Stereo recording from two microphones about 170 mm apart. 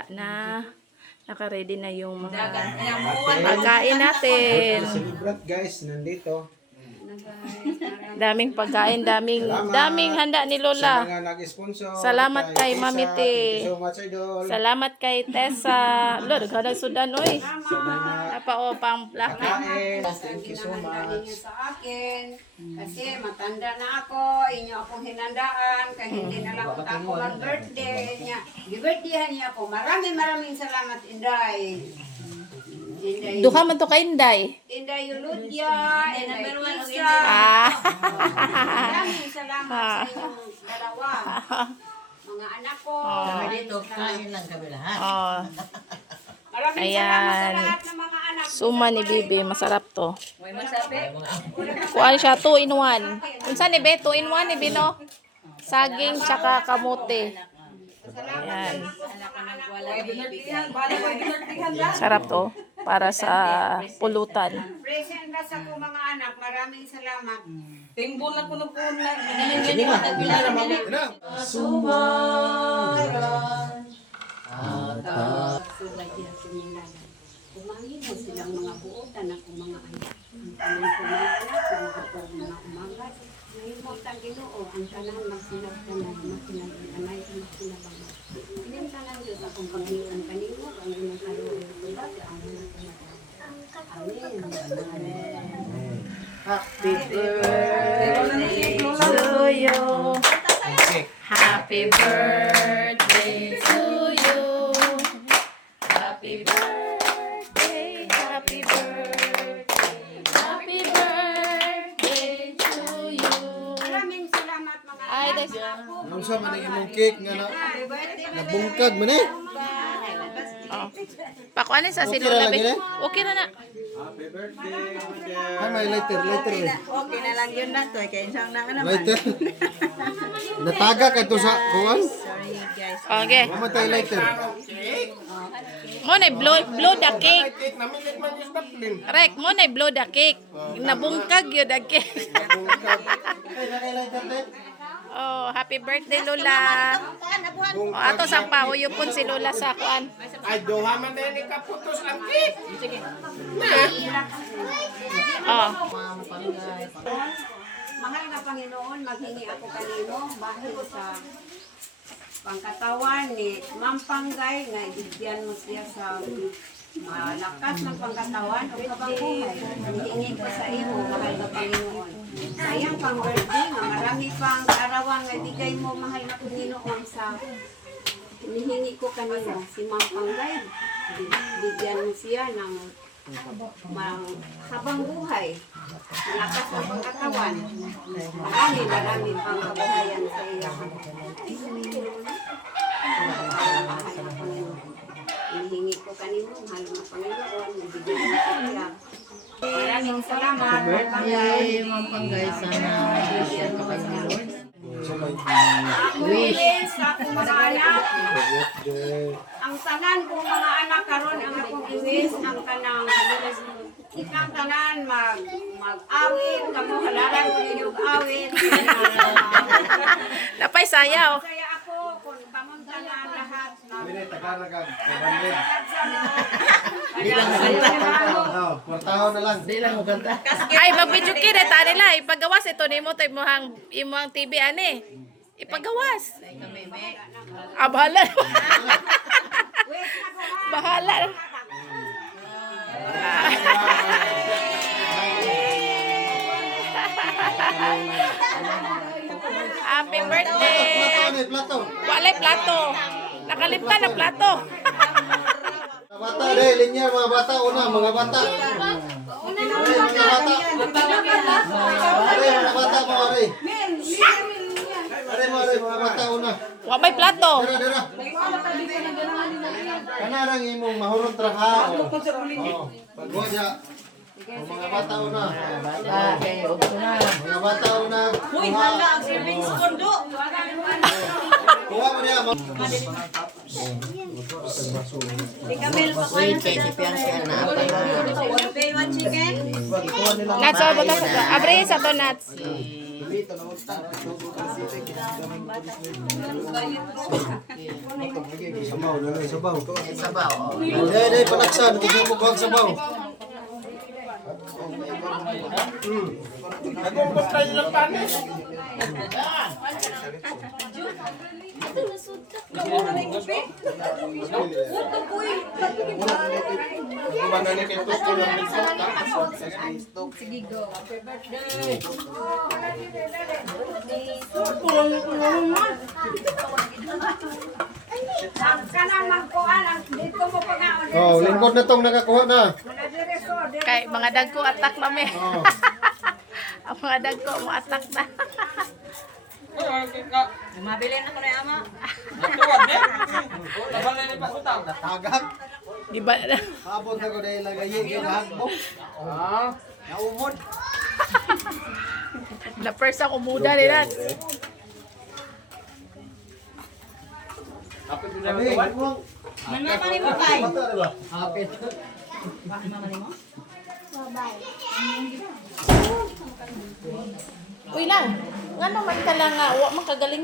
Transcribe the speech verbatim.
na naka-ready na yung mga pagkain natin. Celebrate guys, nandito. Daming pagkain, daming salamat. Daming handa ni Lola. Salamat kay, kay Mami T. Salamat kay Tessa. Lord, kada sudan oy. Apa o pang plaka. Thank you so much sa akin. Kasi matanda na ako, inyo akong hinandaan kay hindi na lang ako ang birthday niya. Gi-birthday niya ako. Maraming maraming salamat, Inday. Inday. Duha man to kay Inday. Inday Yuludia, Inday Isa. Ah. Maraming salamat sa inyong dalawa. Mga anak ko. Kami dito, kain lang kami lahat. Oh. Maraming ayan. Salamat sa lahat ng mga anak. Suma ni Bibi, masarap to. May masabi? Kuan siya, two in one. Unsa ni Be? two in one ni Bino? Saging tsaka kamote. Ayan. Sarap to. Para sa pulutan. Present ba sa ko mga anak? Maraming salamat. Tingbo na ko na po na. Sumaran. Ata. Kumangin mo silang mga buotan ako mga anak. Ang tanong ko mga anak, mga po mga umangat. Nahimotang Ginoo, ang tanan magsinagtanan, magsinagtanay, magsinabangay. Inintanan Diyos akong Panginoon kanino, ang inyong kaluhin ko ba, ang inyong Amen. Amen. Happy birthday to you. Happy birthday to you. Happy birthday, happy birthday, happy birthday to you. Maraming salamat mga anak. Ang sama ng imong cake nga na nabungkag man eh. Oh. Pakuan sa si Lola. Okay na na. Happy birthday. Ay, may lighter, lighter eh. Okay na lang yun na to. Kaya isang na naman. Lighter. Nataga ka ito sa kuwan? Sorry guys. Okay. Mamatay lighter. Mo na blow, blow the cake. Rek, mo na blow the cake. Nabungkag yun the cake. Oh, happy birthday Lola. Oh, ato sa pahuyupon si Lola sa kuan. Ay duha man din ni kaputos ang cake. Sige. Oh. Mahal na Panginoon, maghingi ako kanimo bahil sa pangkatawan ni Ma'am Panggay nga ibigyan mo siya sa malakas ng pangkatawan o kabanguhay. Hinihingi ko sa iyo, mahal na Panginoon. Sayang pang birthday nga marami pang arawan nga ibigay mo, mahal na Panginoon, sa hinihingi ko kanino. Si Ma'am Panggay, bigyan mo siya ng habang buhay, malakas ng pangkatawan. Marami, marami pang kabuhayan sa iyo. Hinihingi ko kanino, mahal na Panginoon, nabigyan mo siya. Maraming salamat. Birthday, Mapanggay, sana bigyan mo kayo ng Lord. Wish ako mga anak. Ang tanan kong mga anak karon ang akong i-wish ang kanang ikang tanan mag mag-awit kamo halalan ko ninyong awit. Napay sayaw. Kaya ako kung pamuntanan lahat na bilang maganda. Kwartaho na lang. Bilang maganda. Ay, mag-video kid ta nila. Ipagawas ito nimo tay mohang imong T V ani. Ipagawas. Ah, bahala. Bahala. Happy birthday. Walay plato. Nakalimtan na plato. Mga bata, dahil linya mga bata, una, mga bata. Una na mga bata. Are, mga bata mo, are. Are mo, are, mga bata, una. Wa may plato. Dira, dira. Kanarang imong mahurong traha. Pagwa siya. Mga bata, una. Bata, kayo, una. Mga bata, una. Uy, hala, ang serving skondo. Kuha mo niya. Wait, kay si Piansian na apa na. One chicken? Nuts, oh, butas. Abre, sa to nuts. Sabaw, dali, sabaw. Sabaw. Dali, dali, panaksan. Kasi mo kuhag sabaw. Ako mo kayo lang panis. Ito nasudtak ka mo na yung ipe. Ito po eh. Kumana na kayo gusto lang nagsutak. Sige go. Happy birthday. Kurang ito naman. Ang kanang magkuhan. Dito mo pa nga. Oh, lingkod na itong nakakuha na. Kay mga dagko atak mami. Ang mga dagko mo atak na. Mabilin na ko na ama. Natuwad eh. Laban na ni pasutang. Tagak. Di ba? Habon na ko dahil lagayin yung hagbok. Ah. Naumod. Na first ang umuda nila. Kapit mo na yung tuwan? Manapani mo kay. Kapit. Bakit mamani mo? Bye-bye. Uy lang. Nga naman ka lang nga. Huwag makagaling.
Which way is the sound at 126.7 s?
70° left (ahead or behind).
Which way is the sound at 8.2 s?
10° left (ahead or behind).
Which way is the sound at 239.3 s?
5° left (ahead or behind).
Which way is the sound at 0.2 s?
10° right (ahead or behind).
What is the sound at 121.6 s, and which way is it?
A woman's voice, 15° left (ahead or behind).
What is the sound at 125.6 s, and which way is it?
Speech, 10° left (ahead or behind).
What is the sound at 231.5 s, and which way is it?
A woman's voice, 10° left (ahead or behind).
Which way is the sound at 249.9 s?
10° left (ahead or behind).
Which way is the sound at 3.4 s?
15° right (ahead or behind).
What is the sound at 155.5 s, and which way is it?
Speech, 10° left (ahead or behind).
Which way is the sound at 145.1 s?
Centre (ahead or behind).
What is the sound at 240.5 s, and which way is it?
Speech, 20° left (ahead or behind).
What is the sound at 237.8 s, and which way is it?
Speech, centre (ahead or behind).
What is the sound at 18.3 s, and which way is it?
Speech, centre (ahead or behind).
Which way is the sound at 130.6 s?
10° right (ahead or behind).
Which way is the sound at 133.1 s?
5° left (ahead or behind).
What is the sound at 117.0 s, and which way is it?
Music, 80° left.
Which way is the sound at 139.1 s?
25° left (ahead or behind).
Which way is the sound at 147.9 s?
15° left (ahead or behind).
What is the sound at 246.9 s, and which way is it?
Music, 5° right (ahead or behind).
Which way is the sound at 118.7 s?
35° right (ahead or behind).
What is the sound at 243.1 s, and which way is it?
Speech, 5° left (ahead or behind).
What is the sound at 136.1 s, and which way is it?
A man's voice, 30° left (ahead or behind).